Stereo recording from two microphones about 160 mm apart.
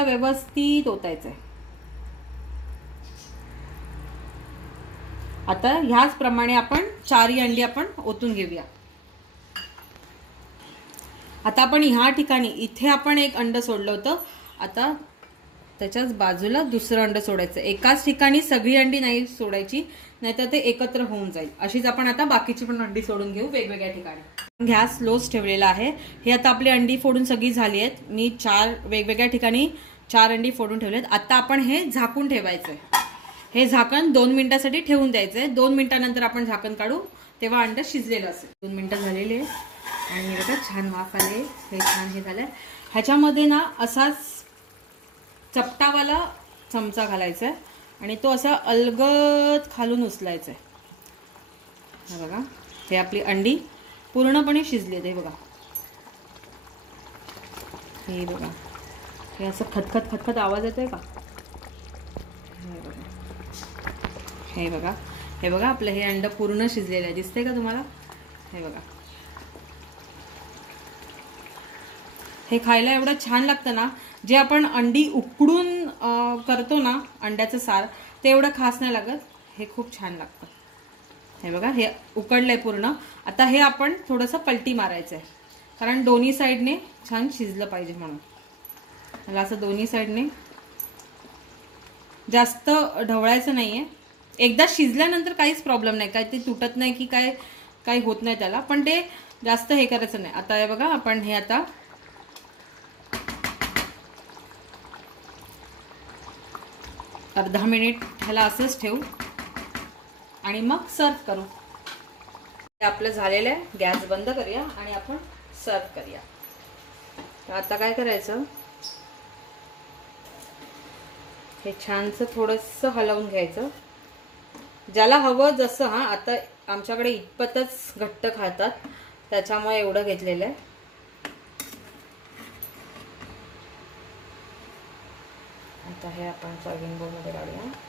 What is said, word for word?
व्यवस्थित ओतायचं आहे. आता ह्याच प्रमाणे आपण चारही अंडी आपण ओतून घेऊया. आता आपण ह्या ठिकाणी इथे आपण एक अंड सोडलं होतं, आता त्याच्याच बाजूला दुसरं अंड सोडायचं. एकाच ठिकाणी सगळी अंडी नाही सोडायची, नाहीतर ते एकत्र होऊन जाईल. अशीच आपण आता बाकीची पण अंडी सोडून घेऊ वेगवेगळ्या ठिकाणी. गॅस स्लोच ठेवलेला आहे. हे आता आपली अंडी फोडून सगळी झाली आहेत. मी चार वेगवेगळ्या ठिकाणी चार अंडी फोडून ठेवलेत. आता आपण हे झाकून ठेवायचंय. हे झाकण दोन मिनिटासाठी ठेवून द्यायचंय. दोन मिनिटानंतर आपण झाकण काढू, तेव्हा अंड शिजलेलं असेल. दोन मिनिटं झालेली आहे आणि बघा छान वाफ आले. हे छान हे झालंय. ह्याच्यामध्ये ना असाच चपटावाला चमचा घालायचा आहे आणि तो असा अलगद खालून उचलायचा आहे. हा बघा, हे आपली अंडी पूर्णपणे शिजली आहे. बघा हे बघा, हे असं खतखत खतखत आवाज येतोय का? हे बघा, हे बघा, हे बघा आपलं हे अंड पूर्ण शिजलेलं आहे. दिसतंय का तुम्हाला? हे बघा, हे खायला एवढं छान लागतं ना. जे आपण अंडी उकडून करतो ना अंड्याचं सार, ते एवढं खास नाही लागत. हे खूप छान लागतं. हे बघा, हे उकडलंय पूर्ण. आता हे आपण थोडंसं पलटी मारायचं आहे, कारण दोन्ही साईडने छान शिजलं पाहिजे म्हणून. मला असं दोन्ही साईडने जास्त ढवळायचं नाही आहे. एकदा शिजल्यानंतर काहीच प्रॉब्लेम नाही, काय ते तुटत नाही की काय काही होत नाही त्याला, पण ते जास्त हे करायचं नाही. आता हे बघा, आपण हे आता अर्धा मिनिट ह्याला असंच ठेवू आणि मग सर्व करू. आपलं झालेलं आहे. गॅस बंद करूया आणि आपण सर्व करूया. तर आता काय करायचं, हे छानसं थोडंसं हलवून घ्यायचं, ज्याला हवं जसं. हां, आता आमच्याकडे इतपतच घट्ट खातात, त्याच्यामुळे एवढं घेतलेलं आहे. आता हे आपण सर्विंग बोलमध्ये काढूया.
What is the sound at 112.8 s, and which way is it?
A woman's voice, 55° right (ahead or behind).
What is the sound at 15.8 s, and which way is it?
A woman's voice, 60° right (ahead or behind).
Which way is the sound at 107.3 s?
60° right (ahead or behind).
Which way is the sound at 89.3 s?
60° right (ahead or behind).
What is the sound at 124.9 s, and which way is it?
A woman's voice, 40° right (ahead or behind).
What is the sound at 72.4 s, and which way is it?
A woman's voice, 55° right (ahead or behind).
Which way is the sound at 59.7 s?
40° right (ahead or behind).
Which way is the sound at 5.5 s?
40° right (ahead or behind).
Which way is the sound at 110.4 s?
55° right (ahead or behind).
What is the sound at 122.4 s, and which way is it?
A woman's voice, 40° right (ahead or behind).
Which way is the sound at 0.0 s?
40° right (ahead or behind).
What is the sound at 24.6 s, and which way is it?
A woman's voice, 60° right (ahead or behind).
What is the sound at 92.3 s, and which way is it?
A woman's voice, 55° right (ahead or behind).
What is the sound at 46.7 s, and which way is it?
A woman's voice, 55° right (ahead or behind).